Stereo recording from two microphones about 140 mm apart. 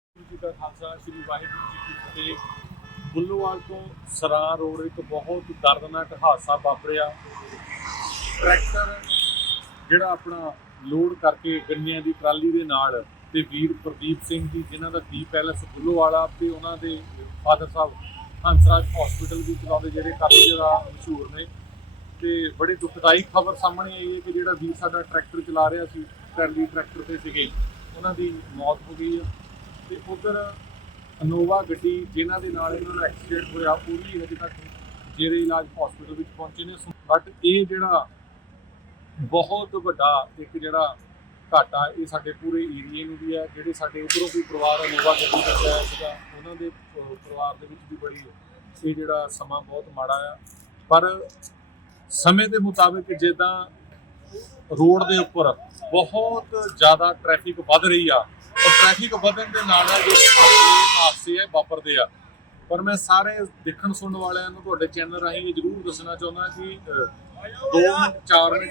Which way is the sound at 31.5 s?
35° left (ahead or behind).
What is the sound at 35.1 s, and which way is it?
A man's voice, 35° left (ahead or behind).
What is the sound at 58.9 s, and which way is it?
Speech, 30° left (ahead or behind).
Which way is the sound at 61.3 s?
35° left (ahead or behind).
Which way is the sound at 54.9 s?
40° left (ahead or behind).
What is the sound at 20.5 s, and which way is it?
Speech, 35° left (ahead or behind).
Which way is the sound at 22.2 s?
30° left (ahead or behind).